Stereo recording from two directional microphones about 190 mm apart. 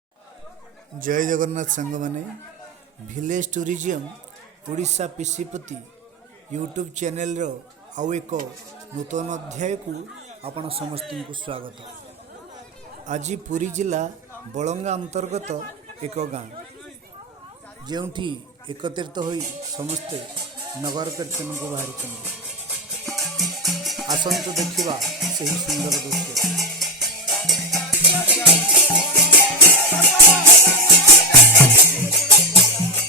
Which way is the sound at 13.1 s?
40° right (ahead or behind).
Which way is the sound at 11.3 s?
25° right (ahead or behind).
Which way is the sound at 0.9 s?
45° right (ahead or behind).